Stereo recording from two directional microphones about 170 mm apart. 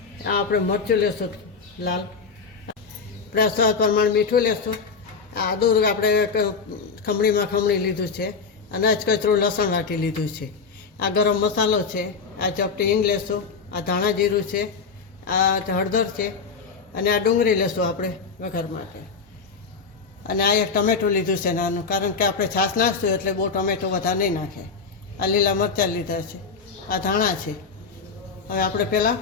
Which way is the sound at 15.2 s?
55° left (ahead or behind).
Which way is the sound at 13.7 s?
65° left (ahead or behind).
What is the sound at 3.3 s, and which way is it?
A man's voice, 60° left (ahead or behind).